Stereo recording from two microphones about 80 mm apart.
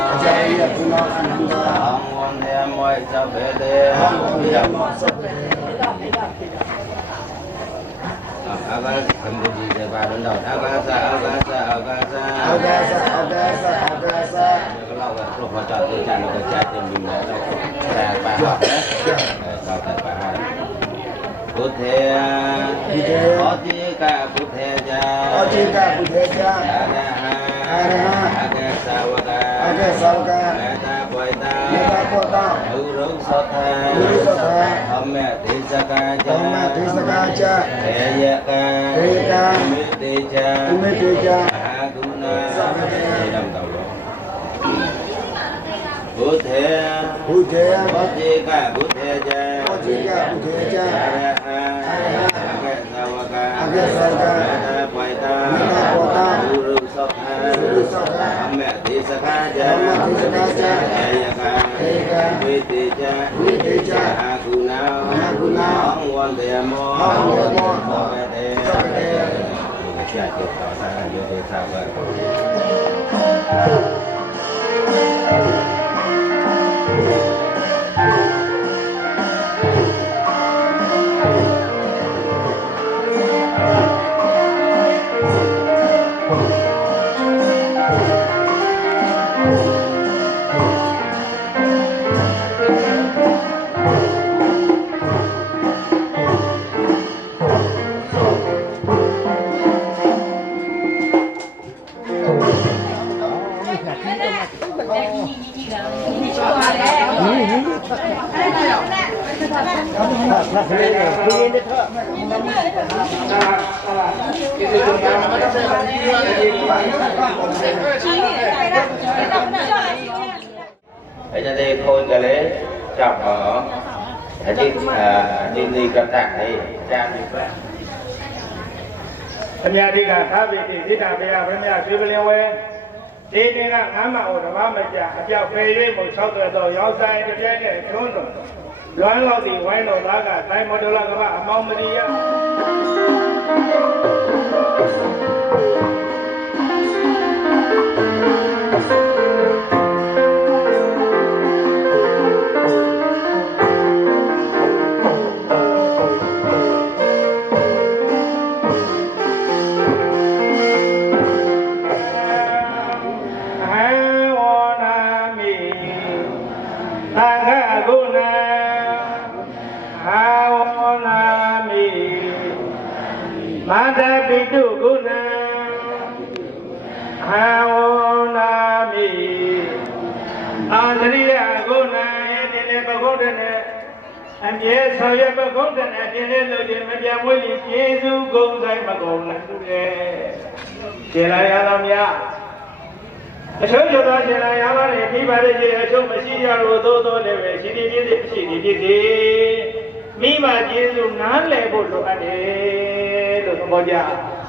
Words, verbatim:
Agak kembali ke badan dah. Agak sa, agak sa, agak sa. Agak sa, agak sa, agak sa. Kalau kalau baca tu jangan baca jembimbing dah. Saya faham. Saya tak faham. Buddha, Ojika Buddha, Ojika Buddha. Ada, ada. Agak sawaka, agak sawaka. Meta poita, meta poita. Urus sota, urus sota. Hamba disakaja, hamba disakaja. Eyaka, eyaka. Umiteja, umiteja. Aguna, dalam tahu. Buddha, Buddha. Ojika Buddha, Ojika Buddha. Agak sawaka, agak sawaka. Meta poita, meta poita. Urus sota, urus sota. Hamba disakaja, hamba disakaja. Eyaka, eyaka. Umiteja, umiteja. Aguna, aguna. Wan demo, wan demo. Sampai sampai. Kita cakap pasal jodoh sabar. Ở trên đây khôi cái lễ chọc ở ở trên trên đi cặp tạng này cha đi vậy. Bây giờ đi cả tháp vị thì đi cả bây giờ bây giờ suy về liên quan. Đi đi là ngắm màu rồi mà bây giờ giờ về đi một số tuổi rồi giáo sai cho trẻ này không rồi. Loan lo thì quay lo ra cả tay một đôi là các bạn mong mới đi á. Mada bidu guna, haonami, andriya guna, ini bagodane, amye saya bagodane, ini lagi macam muli Yesu guna bagodane. Celaya namanya, sesuatu celaya mana? Mibare je, cuma siapa rodo do lewe, sini sini sini sini, miba Yesu nan lepo lo ade. Moja,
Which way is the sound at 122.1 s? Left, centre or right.
Centre.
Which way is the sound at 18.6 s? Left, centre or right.
Centre.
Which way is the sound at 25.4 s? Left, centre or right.
Right.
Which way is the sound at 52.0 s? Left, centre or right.
Right.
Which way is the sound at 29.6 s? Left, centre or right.
Right.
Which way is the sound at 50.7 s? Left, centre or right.
Right.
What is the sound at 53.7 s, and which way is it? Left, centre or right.
Speech, right.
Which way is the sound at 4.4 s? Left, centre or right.
Right.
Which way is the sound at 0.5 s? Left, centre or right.
Right.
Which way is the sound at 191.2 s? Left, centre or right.
Left.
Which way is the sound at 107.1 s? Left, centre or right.
Left.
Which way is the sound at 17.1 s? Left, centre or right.
Right.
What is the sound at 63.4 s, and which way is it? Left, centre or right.
Speech, right.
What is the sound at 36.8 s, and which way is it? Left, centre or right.
A man's voice, centre.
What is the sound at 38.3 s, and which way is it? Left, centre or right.
Music, right.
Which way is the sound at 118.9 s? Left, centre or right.
Right.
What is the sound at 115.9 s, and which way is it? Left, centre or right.
Speech, right.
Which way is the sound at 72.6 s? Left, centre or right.
Right.